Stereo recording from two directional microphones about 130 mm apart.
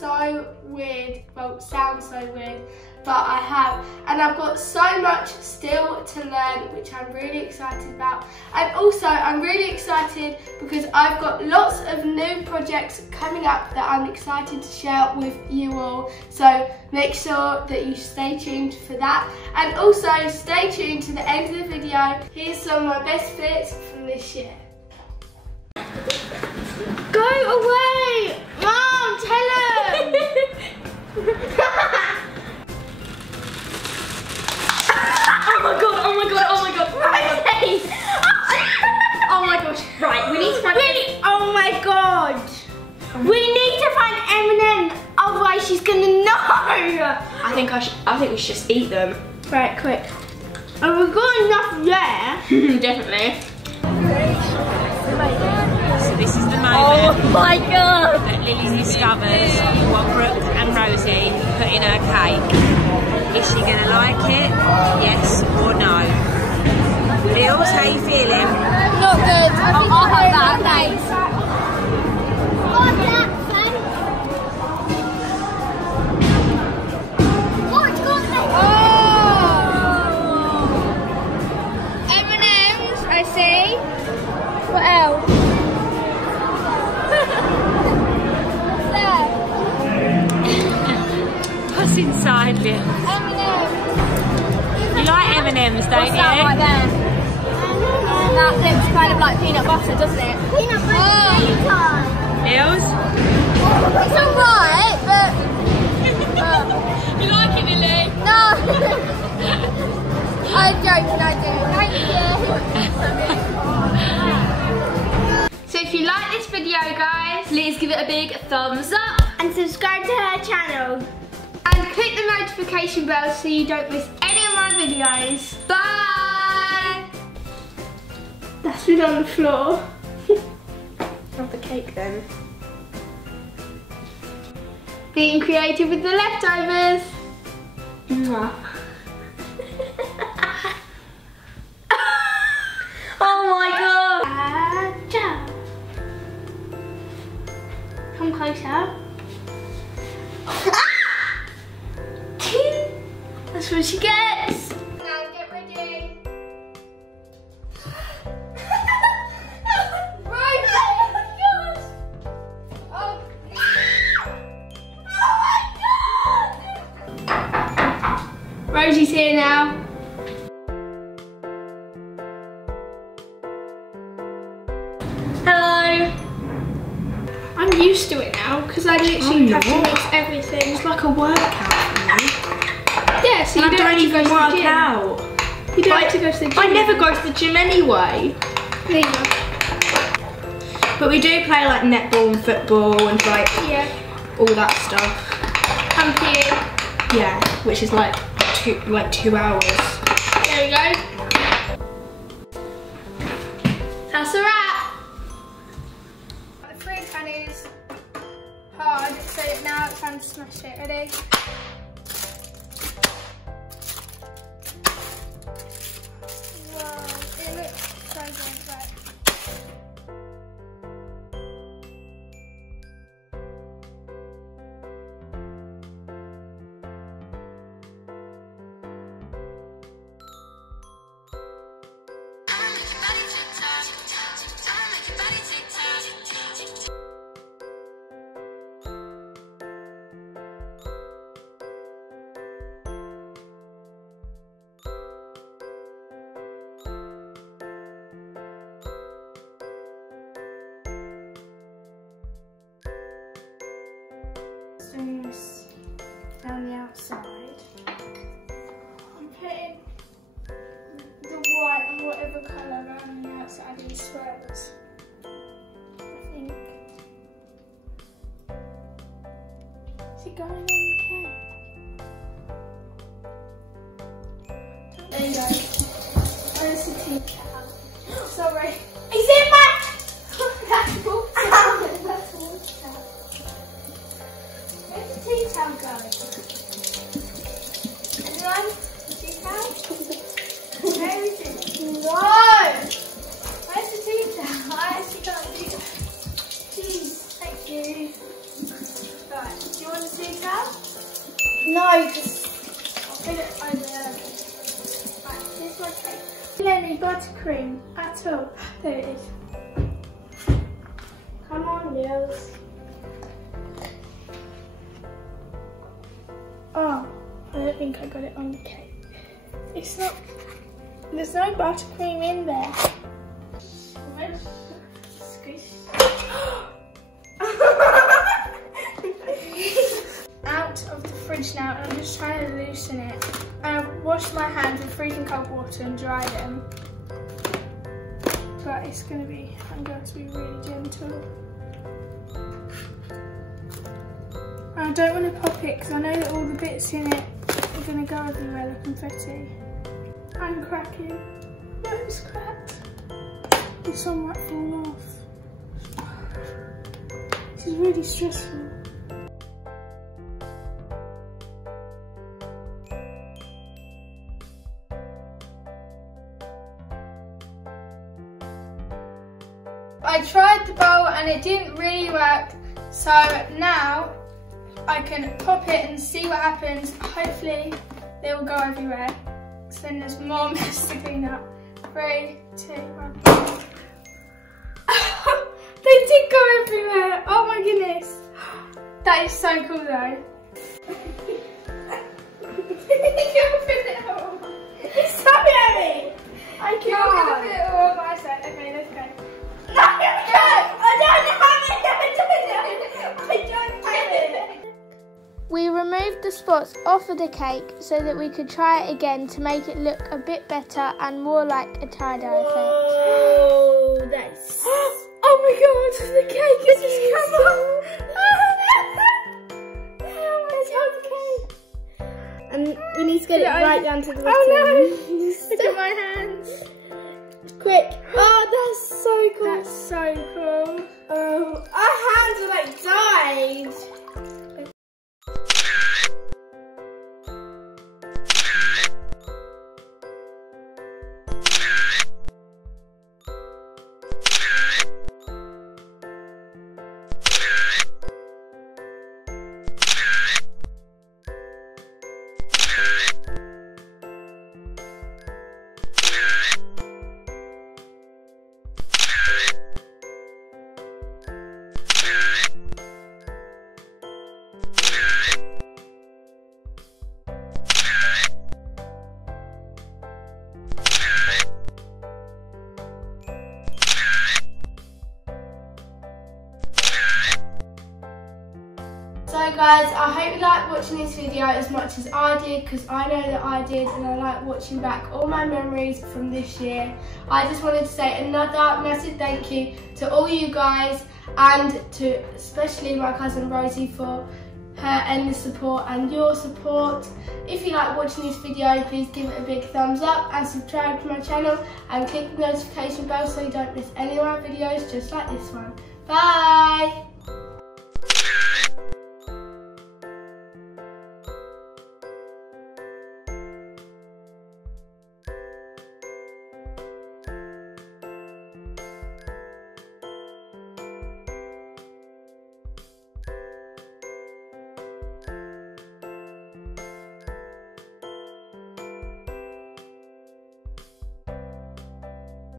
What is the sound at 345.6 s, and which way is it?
A woman's voice, 20° right (ahead or behind).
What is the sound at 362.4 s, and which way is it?
Music, centre (ahead or behind).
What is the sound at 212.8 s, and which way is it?
Music, centre (ahead or behind).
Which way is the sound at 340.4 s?
Centre (ahead or behind).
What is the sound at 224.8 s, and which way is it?
Music, centre (ahead or behind).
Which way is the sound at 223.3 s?
Centre (ahead or behind).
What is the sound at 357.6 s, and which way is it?
Speech, 15° right (ahead or behind).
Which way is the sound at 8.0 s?
5° right (ahead or behind).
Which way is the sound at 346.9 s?
15° right (ahead or behind).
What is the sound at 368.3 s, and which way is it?
Music, centre (ahead or behind).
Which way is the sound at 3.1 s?
5° right (ahead or behind).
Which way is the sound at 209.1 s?
Centre (ahead or behind).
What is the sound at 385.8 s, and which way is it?
A woman's voice, 5° right (ahead or behind).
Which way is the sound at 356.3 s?
Centre (ahead or behind).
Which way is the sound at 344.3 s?
5° right (ahead or behind).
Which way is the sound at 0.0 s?
5° right (ahead or behind).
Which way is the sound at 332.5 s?
Centre (ahead or behind).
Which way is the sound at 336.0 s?
Centre (ahead or behind).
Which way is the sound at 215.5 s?
Centre (ahead or behind).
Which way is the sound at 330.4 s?
5° right (ahead or behind).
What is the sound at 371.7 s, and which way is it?
A child's voice, 5° right (ahead or behind).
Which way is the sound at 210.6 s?
20° right (ahead or behind).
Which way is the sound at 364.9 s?
Centre (ahead or behind).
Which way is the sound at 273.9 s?
Centre (ahead or behind).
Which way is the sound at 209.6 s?
Centre (ahead or behind).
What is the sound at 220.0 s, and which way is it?
Music, centre (ahead or behind).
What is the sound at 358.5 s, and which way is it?
Music, centre (ahead or behind).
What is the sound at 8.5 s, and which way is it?
A woman's voice, 5° right (ahead or behind).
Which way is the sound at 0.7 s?
5° right (ahead or behind).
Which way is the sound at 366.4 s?
Centre (ahead or behind).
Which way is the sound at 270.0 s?
Centre (ahead or behind).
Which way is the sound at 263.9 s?
Centre (ahead or behind).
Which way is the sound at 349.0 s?
Centre (ahead or behind).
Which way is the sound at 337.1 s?
Centre (ahead or behind).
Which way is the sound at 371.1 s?
10° right (ahead or behind).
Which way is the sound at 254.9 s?
Centre (ahead or behind).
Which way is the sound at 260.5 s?
Centre (ahead or behind).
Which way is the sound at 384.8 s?
5° right (ahead or behind).